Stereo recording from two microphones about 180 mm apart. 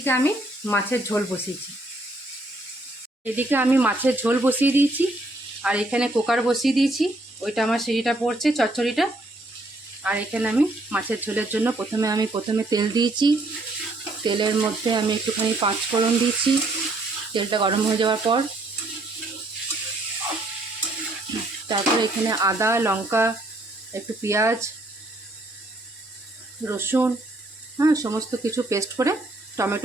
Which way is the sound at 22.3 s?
20° right (ahead or behind).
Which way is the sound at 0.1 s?
15° left (ahead or behind).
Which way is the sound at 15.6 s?
25° right (ahead or behind).